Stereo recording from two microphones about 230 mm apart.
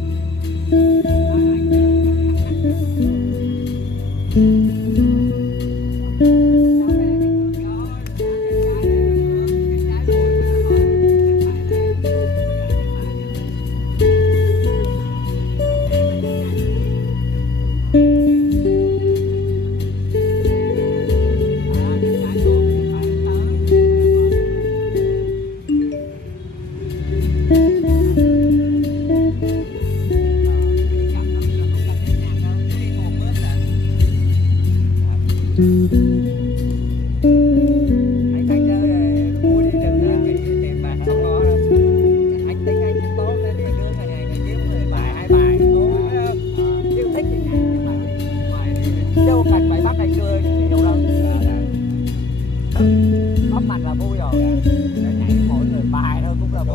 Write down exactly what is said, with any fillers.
Góp mặt là vui rồi.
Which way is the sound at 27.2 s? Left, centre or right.
Left.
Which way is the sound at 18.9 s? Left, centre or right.
Left.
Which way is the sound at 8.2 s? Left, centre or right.
Left.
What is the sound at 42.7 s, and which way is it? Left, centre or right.
Music, left.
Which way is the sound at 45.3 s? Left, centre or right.
Left.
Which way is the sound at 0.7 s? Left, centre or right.
Left.